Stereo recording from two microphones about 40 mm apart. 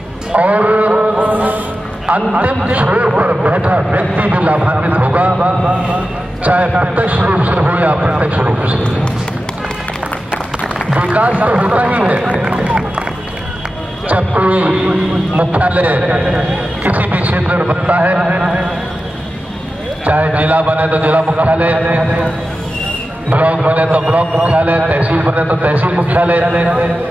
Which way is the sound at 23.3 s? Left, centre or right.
Right.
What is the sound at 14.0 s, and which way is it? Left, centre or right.
A man's voice, right.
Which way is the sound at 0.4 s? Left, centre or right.
Right.